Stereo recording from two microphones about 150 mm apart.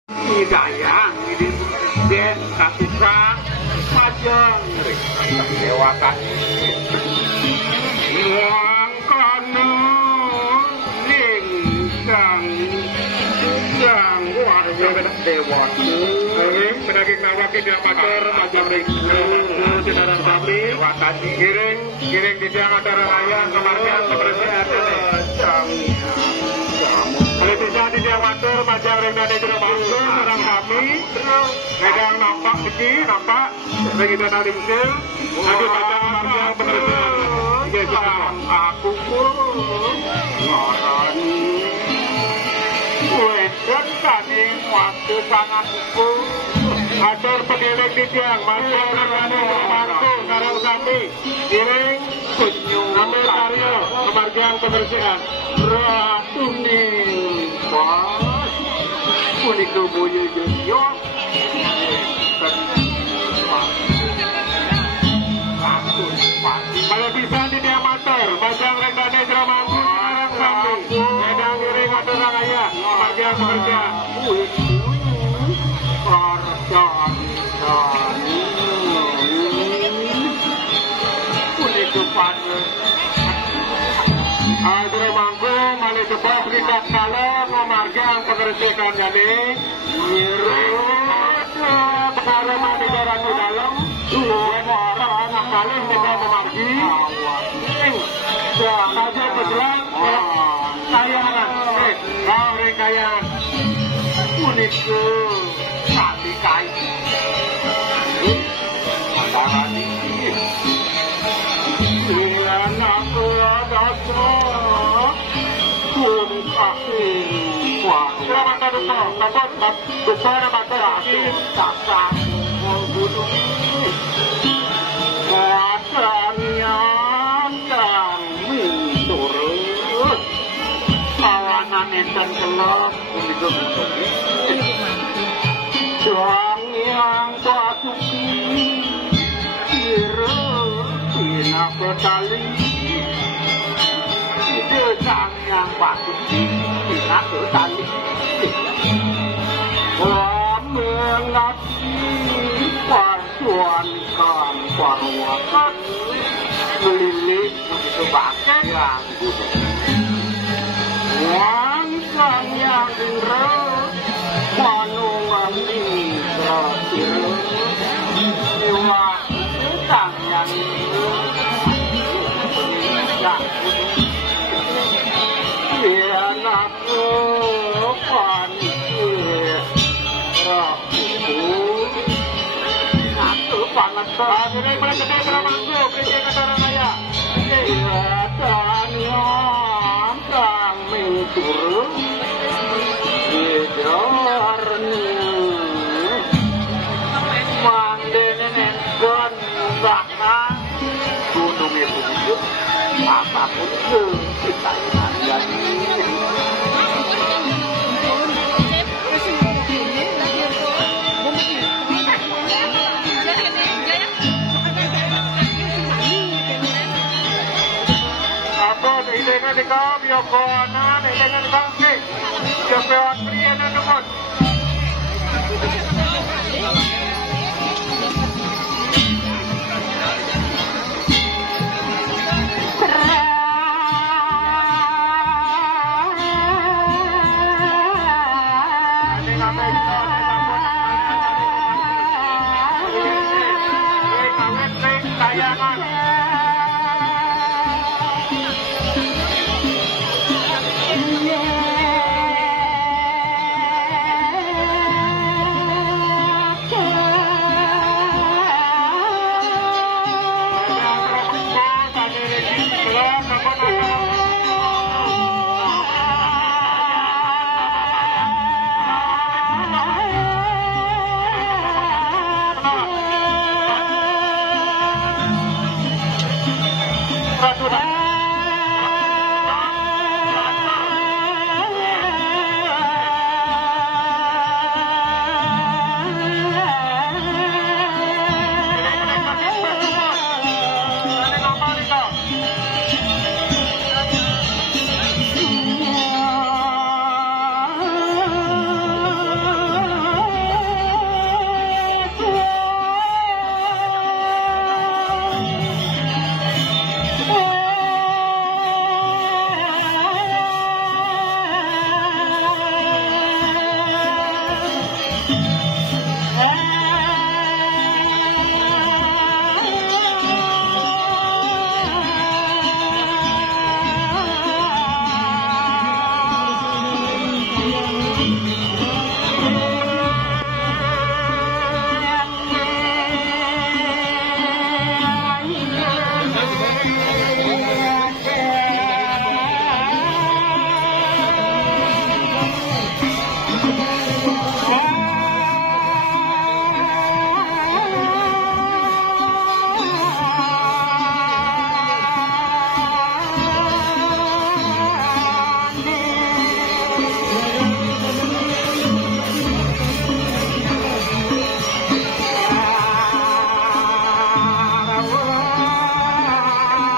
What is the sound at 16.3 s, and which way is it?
Speech, 55° left (ahead or behind).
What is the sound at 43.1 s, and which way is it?
Music, 50° left (ahead or behind).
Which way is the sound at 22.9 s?
90° left.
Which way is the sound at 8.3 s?
60° left (ahead or behind).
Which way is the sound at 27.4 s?
60° left (ahead or behind).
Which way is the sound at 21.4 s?
75° left (ahead or behind).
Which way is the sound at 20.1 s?
60° left (ahead or behind).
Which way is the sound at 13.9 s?
60° left (ahead or behind).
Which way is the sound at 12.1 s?
75° left (ahead or behind).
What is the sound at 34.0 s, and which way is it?
Music, 50° left (ahead or behind).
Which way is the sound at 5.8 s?
65° left (ahead or behind).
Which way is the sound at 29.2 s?
65° left (ahead or behind).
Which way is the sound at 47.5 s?
50° left (ahead or behind).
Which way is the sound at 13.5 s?
45° left (ahead or behind).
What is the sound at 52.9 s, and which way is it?
Music, 40° left (ahead or behind).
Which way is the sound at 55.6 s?
40° left (ahead or behind).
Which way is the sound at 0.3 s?
60° left (ahead or behind).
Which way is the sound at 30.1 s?
45° left (ahead or behind).